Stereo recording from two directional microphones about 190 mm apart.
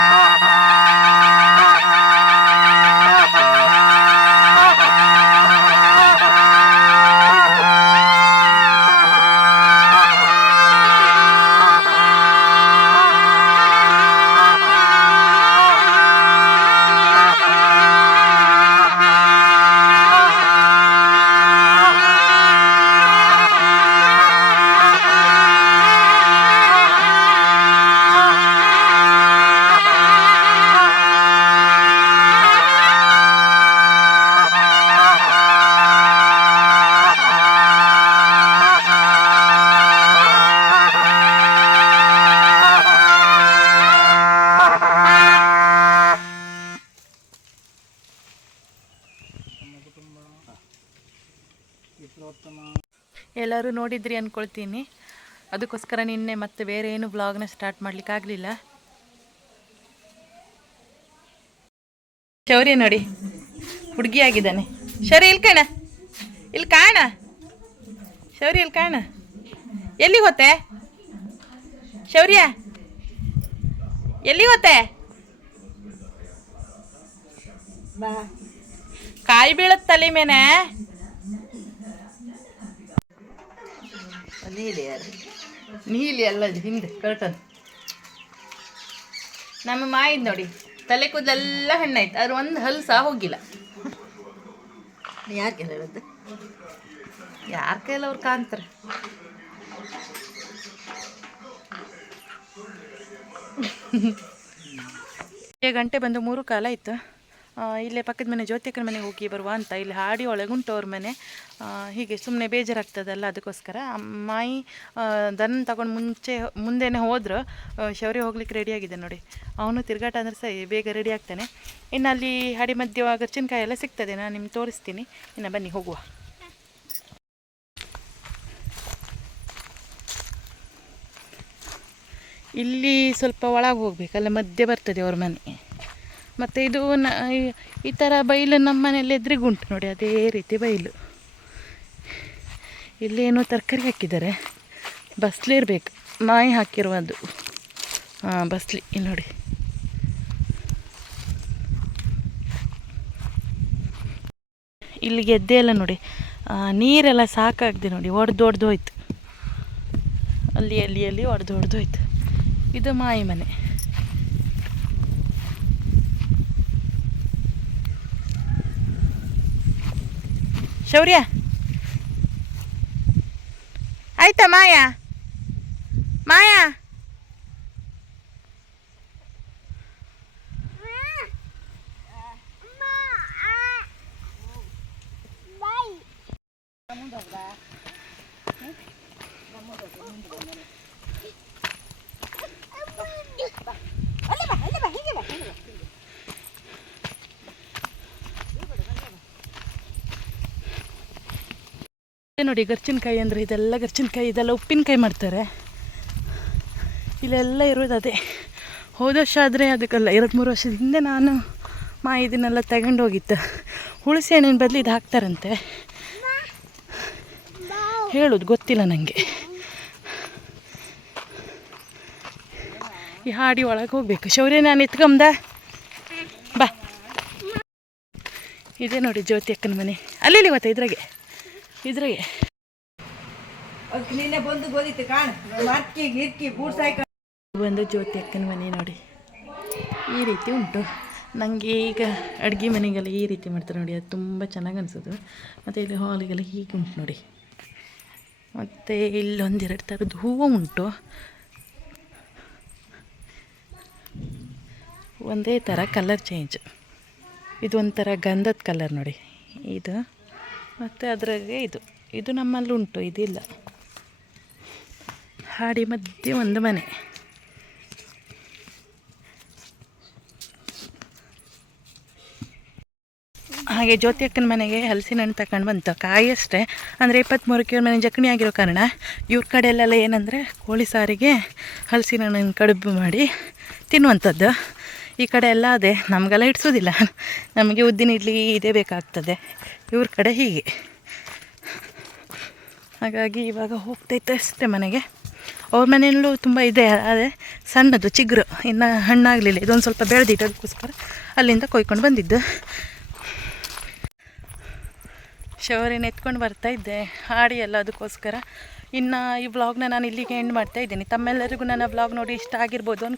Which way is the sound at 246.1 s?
25° left (ahead or behind).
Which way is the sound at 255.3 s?
10° left (ahead or behind).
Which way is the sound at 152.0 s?
10° right (ahead or behind).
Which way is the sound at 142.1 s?
Centre (ahead or behind).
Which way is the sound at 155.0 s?
5° left (ahead or behind).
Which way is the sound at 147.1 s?
5° right (ahead or behind).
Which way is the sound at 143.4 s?
10° right (ahead or behind).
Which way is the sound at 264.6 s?
25° right (ahead or behind).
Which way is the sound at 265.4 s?
10° right (ahead or behind).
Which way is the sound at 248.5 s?
5° right (ahead or behind).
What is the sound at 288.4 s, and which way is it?
Speech, centre (ahead or behind).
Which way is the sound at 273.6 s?
5° right (ahead or behind).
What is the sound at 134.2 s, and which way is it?
Speech, 5° right (ahead or behind).